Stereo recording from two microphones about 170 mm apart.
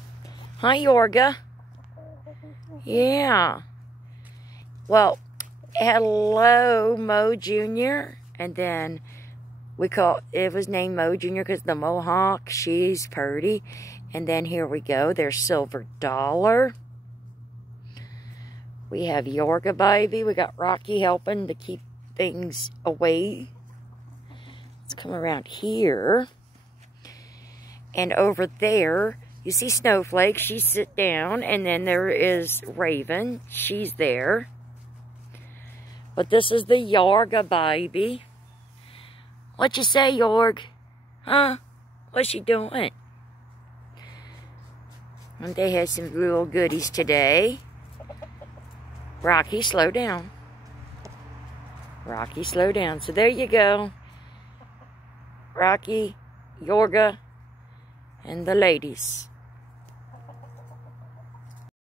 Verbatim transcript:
Huh, Yorga? Yeah. Well, hello, Mo Junior And then we call it was named Mo Junior because the Mohawk, she's purty. And then here we go. There's Silver Dollar. We have Yorga Baby. We got Rocky helping to keep things away. Let's come around here. And over there, you see Snowflake. She's sit down. And then there is Raven. She's there. But this is the Yorga Baby. What you say, Yorg? Huh? What's she doing? And they had some real goodies today. Rocky, slow down. Rocky, slow down. So there you go. Rocky, Yorga, and the ladies.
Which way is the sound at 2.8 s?
20° left (ahead or behind).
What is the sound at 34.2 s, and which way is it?
Speech, centre (ahead or behind).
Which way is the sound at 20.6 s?
30° left (ahead or behind).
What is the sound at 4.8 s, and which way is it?
Speech, 20° left (ahead or behind).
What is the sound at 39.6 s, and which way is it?
Speech, 25° left (ahead or behind).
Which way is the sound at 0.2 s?
25° left (ahead or behind).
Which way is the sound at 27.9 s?
15° left (ahead or behind).